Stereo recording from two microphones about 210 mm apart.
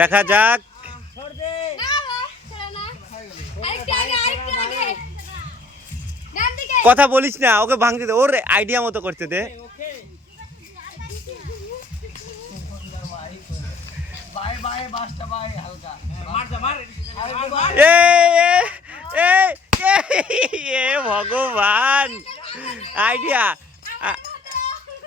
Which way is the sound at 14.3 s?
30° left (ahead or behind).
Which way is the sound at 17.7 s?
10° right (ahead or behind).